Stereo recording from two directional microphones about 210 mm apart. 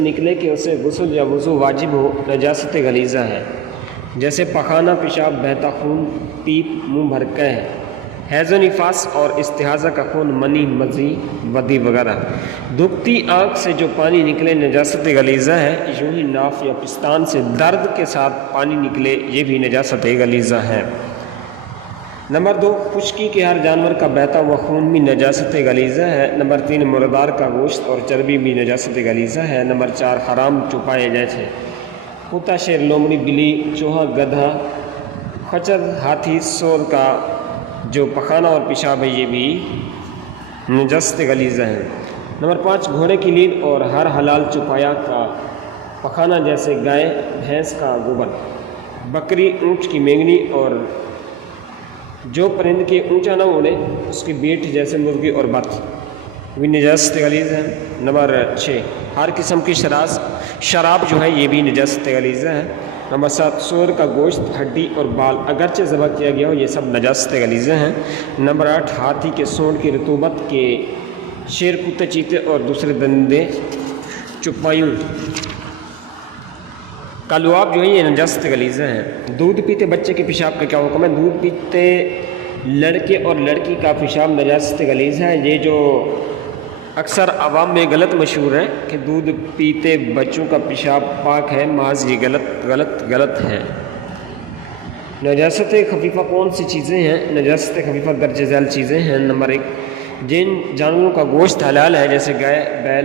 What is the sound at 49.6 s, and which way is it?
A man's voice, 60° right (ahead or behind).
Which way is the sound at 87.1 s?
60° right (ahead or behind).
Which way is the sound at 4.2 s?
60° right (ahead or behind).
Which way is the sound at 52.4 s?
55° right (ahead or behind).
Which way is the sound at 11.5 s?
60° right (ahead or behind).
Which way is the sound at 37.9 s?
65° right (ahead or behind).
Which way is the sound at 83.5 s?
55° right (ahead or behind).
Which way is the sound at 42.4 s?
55° right (ahead or behind).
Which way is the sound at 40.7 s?
50° right (ahead or behind).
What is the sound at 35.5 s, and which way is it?
A man's voice, 55° right (ahead or behind).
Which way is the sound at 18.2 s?
60° right (ahead or behind).